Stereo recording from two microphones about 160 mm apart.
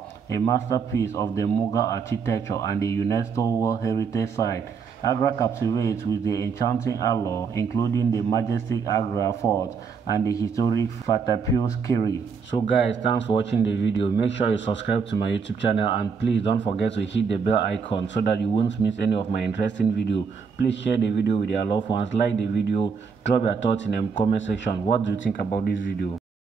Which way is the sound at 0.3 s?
20° left (ahead or behind).